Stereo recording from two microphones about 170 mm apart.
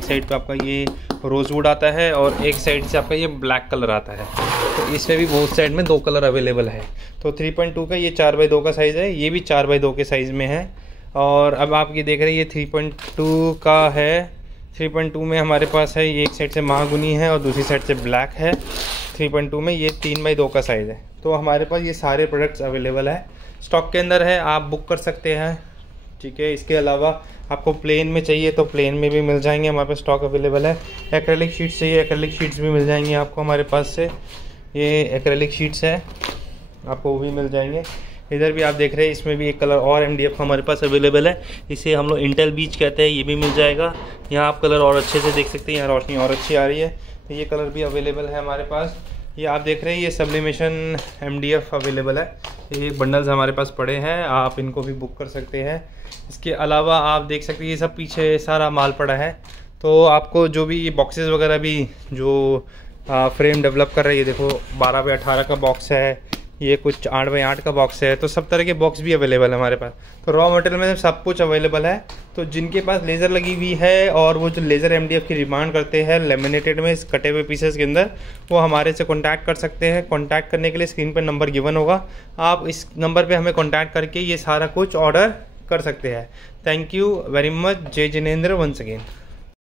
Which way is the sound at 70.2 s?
15° left (ahead or behind).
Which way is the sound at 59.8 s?
20° left (ahead or behind).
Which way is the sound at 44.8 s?
5° right (ahead or behind).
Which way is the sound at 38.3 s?
5° left (ahead or behind).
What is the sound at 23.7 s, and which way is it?
A man's voice, 5° left (ahead or behind).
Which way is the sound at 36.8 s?
20° right (ahead or behind).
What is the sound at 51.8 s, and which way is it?
Speech, 15° left (ahead or behind).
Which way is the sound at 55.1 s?
20° left (ahead or behind).